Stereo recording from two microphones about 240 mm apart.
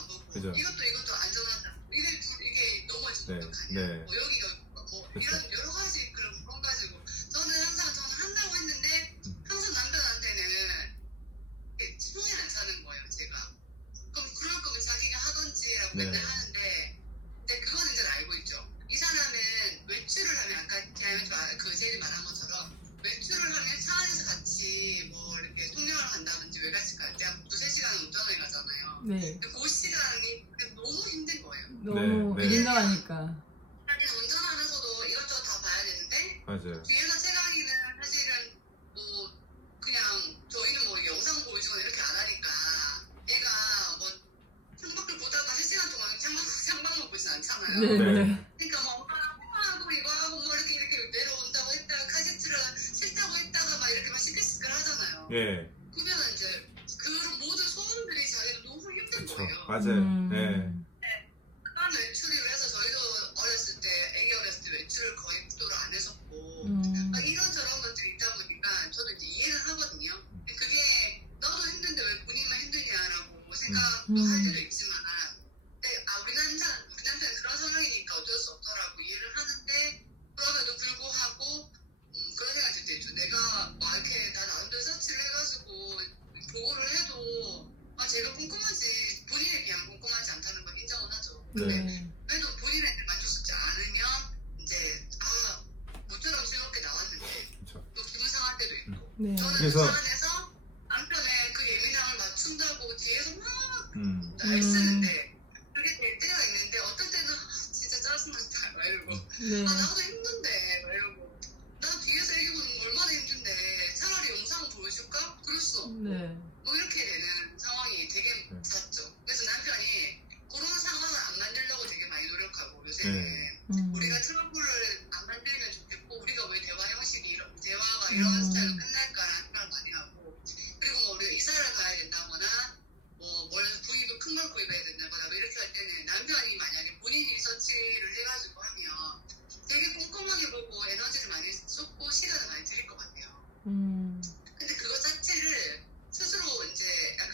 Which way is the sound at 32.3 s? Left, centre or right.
Centre.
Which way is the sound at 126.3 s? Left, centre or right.
Centre.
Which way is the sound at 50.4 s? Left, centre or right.
Centre.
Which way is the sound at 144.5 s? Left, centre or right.
Centre.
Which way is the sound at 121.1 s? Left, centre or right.
Centre.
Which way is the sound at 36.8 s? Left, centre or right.
Centre.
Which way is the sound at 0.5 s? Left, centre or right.
Centre.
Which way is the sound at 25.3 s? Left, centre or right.
Centre.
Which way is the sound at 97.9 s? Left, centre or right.
Centre.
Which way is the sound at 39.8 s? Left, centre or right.
Centre.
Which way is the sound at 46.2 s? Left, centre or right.
Centre.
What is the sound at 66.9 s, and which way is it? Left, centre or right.
Music, centre.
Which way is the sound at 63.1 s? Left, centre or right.
Centre.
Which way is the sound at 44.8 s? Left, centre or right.
Centre.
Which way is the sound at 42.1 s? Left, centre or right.
Centre.